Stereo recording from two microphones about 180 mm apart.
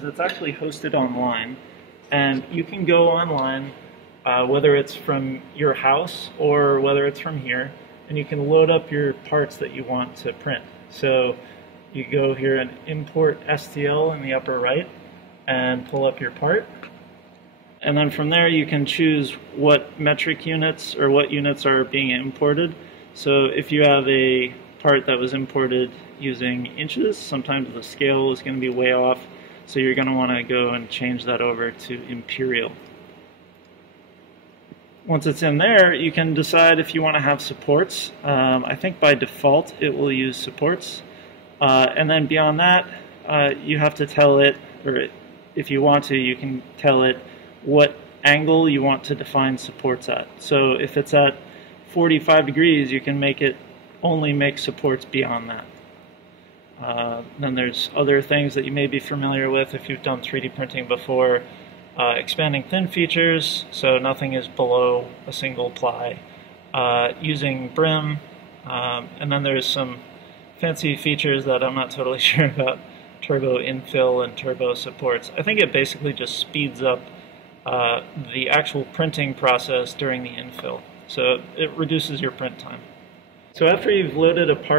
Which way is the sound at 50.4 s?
65° left (ahead or behind).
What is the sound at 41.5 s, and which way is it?
Speech, 65° left (ahead or behind).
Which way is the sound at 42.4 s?
65° left (ahead or behind).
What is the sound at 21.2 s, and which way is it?
Speech, 65° left (ahead or behind).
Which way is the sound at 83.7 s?
65° left (ahead or behind).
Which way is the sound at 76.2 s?
65° left (ahead or behind).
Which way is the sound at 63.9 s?
45° left (ahead or behind).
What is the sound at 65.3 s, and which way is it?
Speech, 65° left (ahead or behind).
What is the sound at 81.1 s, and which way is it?
Speech, 55° left (ahead or behind).